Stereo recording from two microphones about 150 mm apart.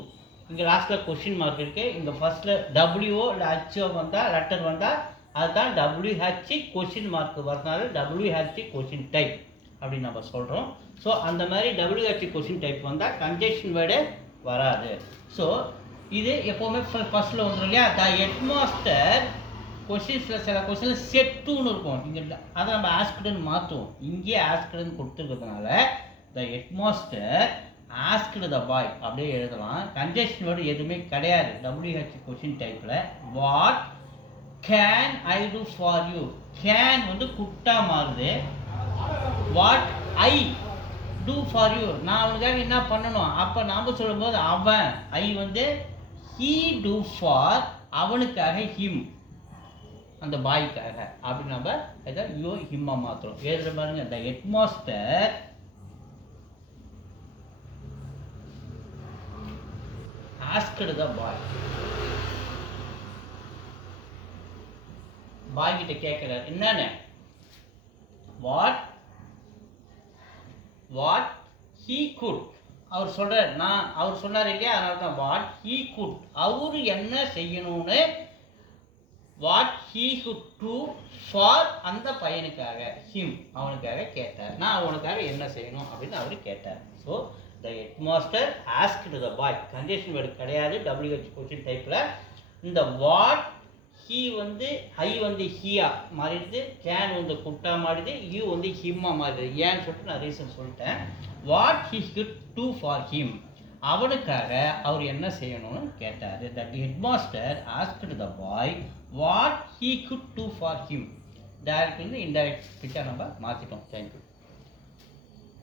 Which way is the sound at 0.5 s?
40° left (ahead or behind).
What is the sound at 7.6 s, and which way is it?
Speech, 40° left (ahead or behind).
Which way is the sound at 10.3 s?
45° left (ahead or behind).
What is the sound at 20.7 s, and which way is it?
Speech, 45° left (ahead or behind).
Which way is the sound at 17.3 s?
30° left (ahead or behind).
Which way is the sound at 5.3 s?
40° left (ahead or behind).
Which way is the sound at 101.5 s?
45° left (ahead or behind).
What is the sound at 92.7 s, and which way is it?
A man's voice, 35° left (ahead or behind).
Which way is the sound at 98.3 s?
45° left (ahead or behind).